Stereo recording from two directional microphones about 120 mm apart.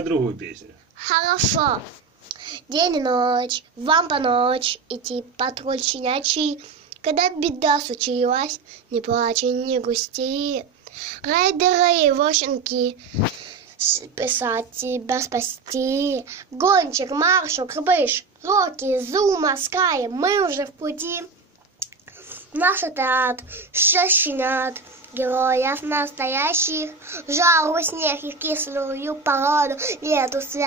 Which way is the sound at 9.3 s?
55° right (ahead or behind).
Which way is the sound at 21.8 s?
20° right (ahead or behind).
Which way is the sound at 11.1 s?
90° right.